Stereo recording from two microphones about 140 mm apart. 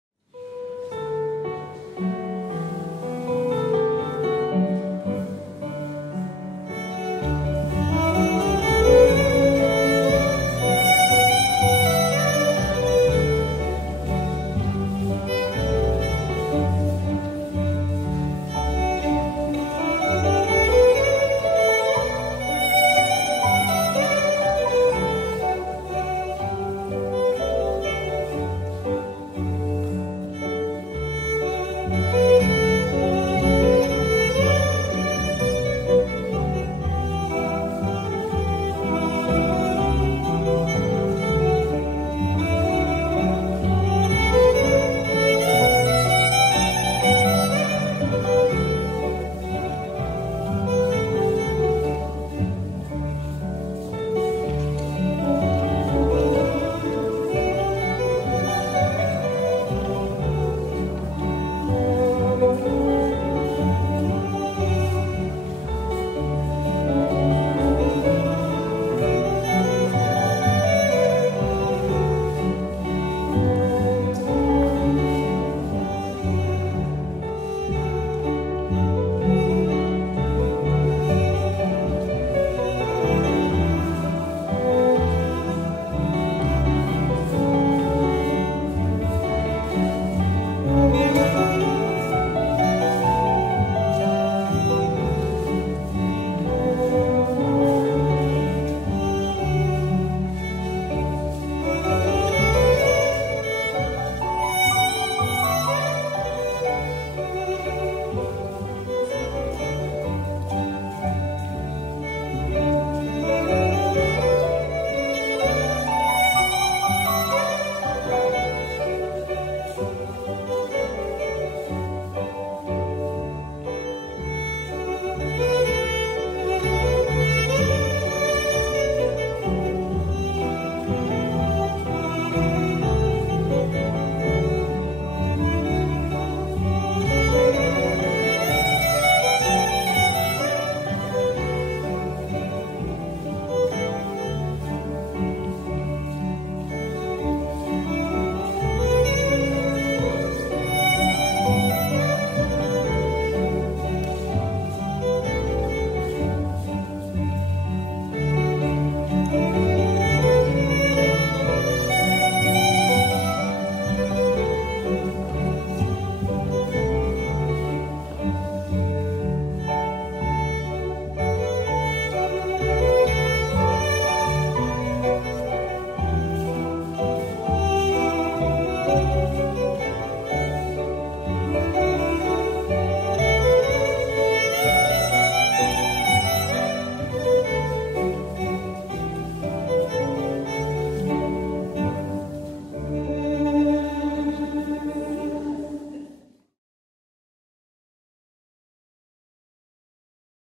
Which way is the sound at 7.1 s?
50° right (ahead or behind).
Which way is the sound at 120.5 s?
45° right (ahead or behind).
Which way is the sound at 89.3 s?
50° right (ahead or behind).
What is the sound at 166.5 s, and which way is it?
Music, 50° right (ahead or behind).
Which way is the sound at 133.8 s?
50° right (ahead or behind).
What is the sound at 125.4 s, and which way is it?
Music, 45° right (ahead or behind).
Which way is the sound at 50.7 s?
45° right (ahead or behind).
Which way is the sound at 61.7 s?
50° right (ahead or behind).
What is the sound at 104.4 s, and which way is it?
Music, 45° right (ahead or behind).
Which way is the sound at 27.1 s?
50° right (ahead or behind).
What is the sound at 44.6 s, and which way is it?
Music, 45° right (ahead or behind).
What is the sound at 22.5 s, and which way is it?
Music, 45° right (ahead or behind).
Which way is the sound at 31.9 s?
45° right (ahead or behind).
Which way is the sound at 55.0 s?
45° right (ahead or behind).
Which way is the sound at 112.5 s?
50° right (ahead or behind).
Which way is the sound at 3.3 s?
45° right (ahead or behind).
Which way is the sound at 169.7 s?
50° right (ahead or behind).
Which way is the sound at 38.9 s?
45° right (ahead or behind).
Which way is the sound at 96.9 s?
50° right (ahead or behind).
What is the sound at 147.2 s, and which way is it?
Music, 45° right (ahead or behind).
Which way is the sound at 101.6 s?
45° right (ahead or behind).